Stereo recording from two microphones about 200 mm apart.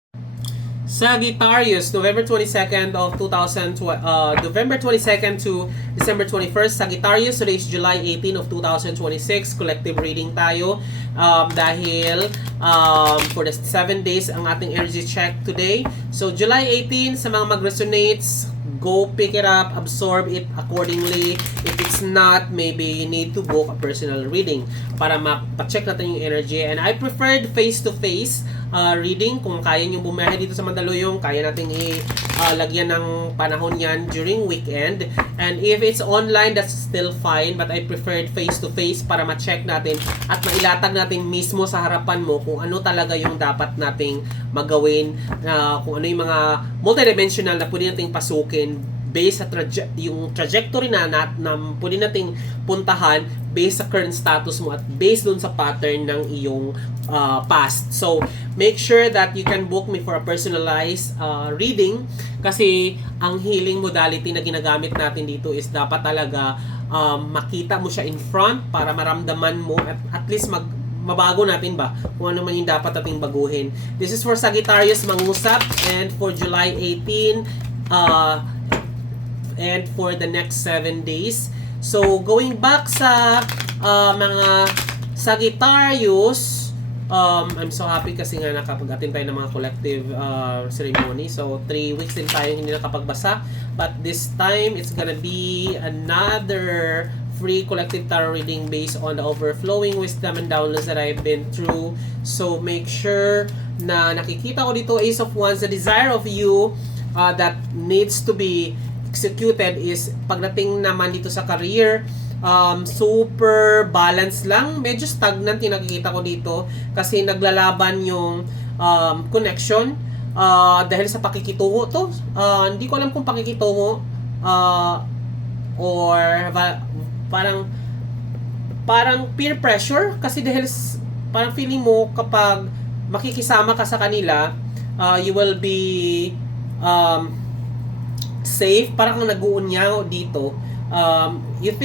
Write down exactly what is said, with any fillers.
Sagittarius, November twenty-second of two thousand, uh, November twenty-second to December twenty-first. Sagittarius, today is July eighteenth of two thousand twenty-six. Collective reading tayo. Um, dahil um, for the seven days ang ating energy check today. So, July eighteenth, sa mga mag-resonates, go pick it up, absorb it accordingly. If it's not, maybe you need to book a personal reading para ma-check natin yung energy. And I preferred face-to-face uh, reading. Kung kaya nyo bumiyahe dito sa Mandaluyong, kaya natin i-lagyan uh, ng panahon yan during weekend. And if it's online, that's still fine. But I preferred face-to-face para ma-check natin at mailatag natin mismo sa harapan mo kung ano talaga yung dapat nating magawin, uh, kung ano yung mga multidimensional na pwede nating pasukin based sa traje- yung trajectory na, na, na pwede nating puntahan based sa current status mo at based dun sa pattern ng iyong uh, past. So, make sure that you can book me for a personalized uh, reading kasi ang healing modality na ginagamit natin dito is dapat talaga um, makita mo siya in front para maramdaman mo at at least mag mabago natin ba kung ano man yung dapat nating baguhin. This is for Sagittarius mangusap and for July eighteenth uh, and for the next seven days. So, going back sa uh, mga Sagittarius, um, I'm so happy kasi nga nakapag-attend tayo ng mga collective uh, ceremony. So, three weeks din tayo hindi nakapagbasa. But this time, it's gonna be another free collective tarot reading based on the overflowing wisdom and downloads that I've been through. So, make sure na nakikita ko dito, Ace of Wands, the desire of you uh, that needs to be executed is pagdating naman dito sa career, um, super balance lang. Medyo stagnant yung nakikita ko dito kasi naglalaban yung um, connection uh, dahil sa pakikitungo to. Uh, hindi ko alam kung pakikitungo uh, or va- parang parang peer pressure kasi dahil parang feeling mo kapag makikisama ka sa kanila, uh, you will be um, safe, parang nag-uunyaw dito. Um, you think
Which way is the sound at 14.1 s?
55° left (ahead or behind).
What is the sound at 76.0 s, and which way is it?
Speech, 20° left (ahead or behind).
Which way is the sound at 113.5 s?
15° left (ahead or behind).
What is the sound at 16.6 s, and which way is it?
Speech, 20° left (ahead or behind).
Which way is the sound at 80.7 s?
20° left (ahead or behind).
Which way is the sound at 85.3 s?
20° left (ahead or behind).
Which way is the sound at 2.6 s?
20° left (ahead or behind).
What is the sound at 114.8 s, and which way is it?
Speech, 20° left (ahead or behind).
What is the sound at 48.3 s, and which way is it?
Speech, 20° left (ahead or behind).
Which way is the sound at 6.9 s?
20° left (ahead or behind).